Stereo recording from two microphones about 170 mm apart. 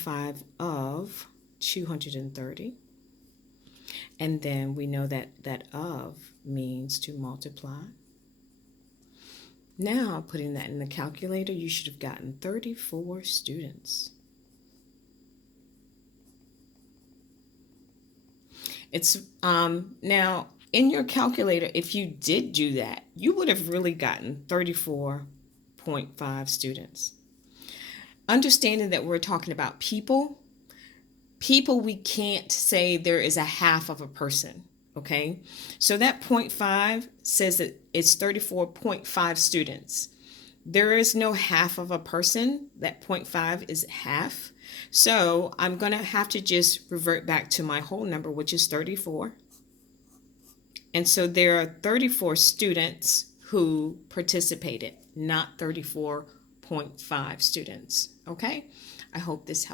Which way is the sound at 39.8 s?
20° left (ahead or behind).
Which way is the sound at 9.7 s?
20° left (ahead or behind).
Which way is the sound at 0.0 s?
20° left (ahead or behind).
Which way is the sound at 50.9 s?
20° left (ahead or behind).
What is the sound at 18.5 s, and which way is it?
Speech, 20° left (ahead or behind).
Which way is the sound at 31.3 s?
25° left (ahead or behind).